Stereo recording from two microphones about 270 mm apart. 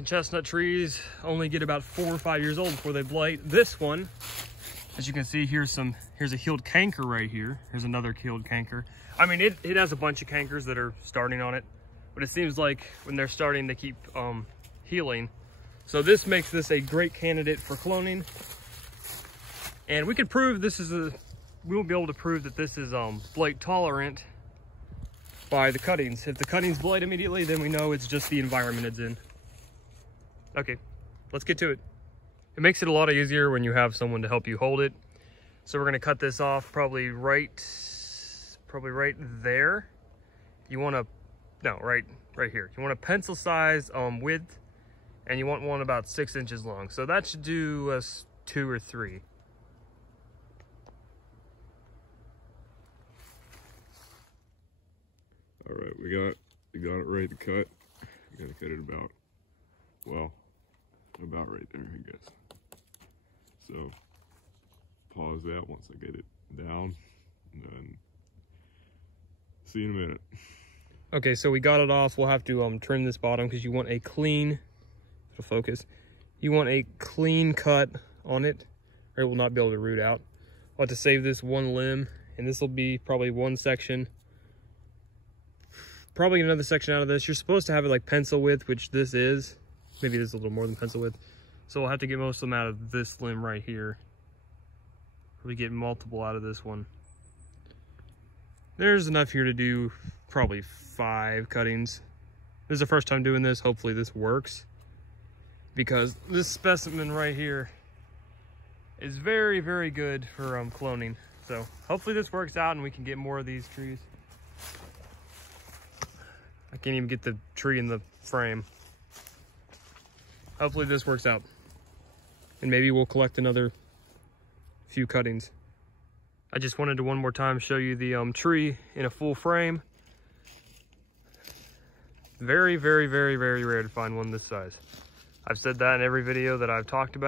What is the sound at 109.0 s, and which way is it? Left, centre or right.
Speech, centre.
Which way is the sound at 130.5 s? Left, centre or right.
Right.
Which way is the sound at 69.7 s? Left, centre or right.
Left.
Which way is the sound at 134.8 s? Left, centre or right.
Right.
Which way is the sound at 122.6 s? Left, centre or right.
Centre.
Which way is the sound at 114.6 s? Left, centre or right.
Centre.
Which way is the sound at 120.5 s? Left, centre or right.
Centre.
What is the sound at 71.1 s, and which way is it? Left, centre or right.
Speech, centre.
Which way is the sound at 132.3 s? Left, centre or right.
Centre.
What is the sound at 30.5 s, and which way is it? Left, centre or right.
Speech, centre.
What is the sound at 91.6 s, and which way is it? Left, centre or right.
Speech, centre.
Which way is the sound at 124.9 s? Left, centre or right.
Centre.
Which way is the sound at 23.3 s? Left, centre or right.
Centre.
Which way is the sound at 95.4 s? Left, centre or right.
Centre.